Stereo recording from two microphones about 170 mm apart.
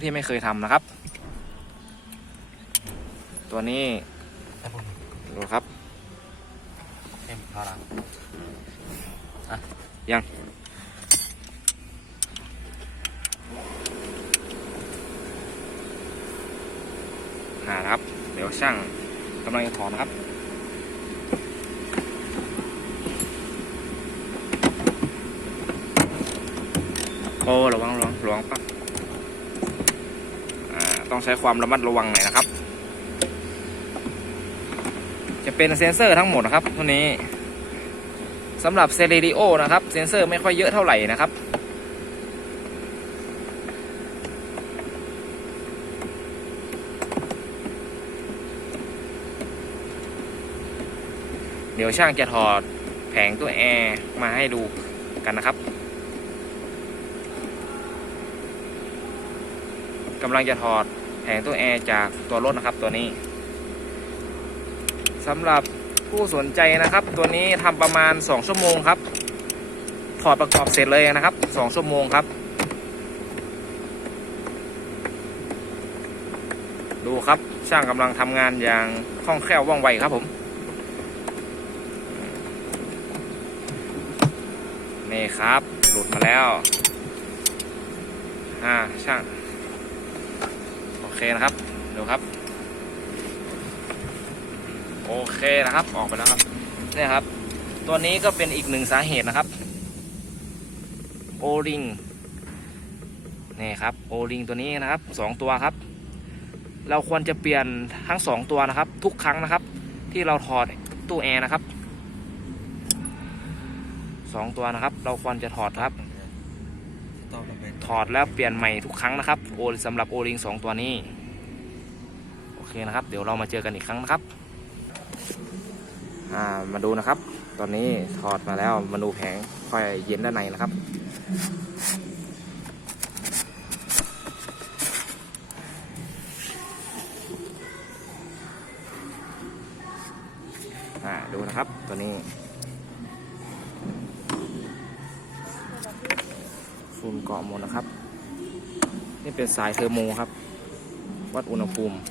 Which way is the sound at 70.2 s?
10° left (ahead or behind).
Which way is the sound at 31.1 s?
10° left (ahead or behind).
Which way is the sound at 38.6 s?
5° left (ahead or behind).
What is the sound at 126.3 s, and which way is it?
Speech, 20° right (ahead or behind).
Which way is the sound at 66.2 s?
15° left (ahead or behind).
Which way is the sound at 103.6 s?
Centre (ahead or behind).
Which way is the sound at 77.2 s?
10° left (ahead or behind).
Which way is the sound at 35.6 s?
10° left (ahead or behind).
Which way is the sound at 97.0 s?
5° right (ahead or behind).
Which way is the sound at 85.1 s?
10° left (ahead or behind).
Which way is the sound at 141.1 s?
15° right (ahead or behind).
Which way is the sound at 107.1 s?
Centre (ahead or behind).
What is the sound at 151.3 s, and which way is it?
Speech, 10° right (ahead or behind).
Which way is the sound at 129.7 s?
20° right (ahead or behind).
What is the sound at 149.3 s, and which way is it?
Speech, 10° right (ahead or behind).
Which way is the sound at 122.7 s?
5° right (ahead or behind).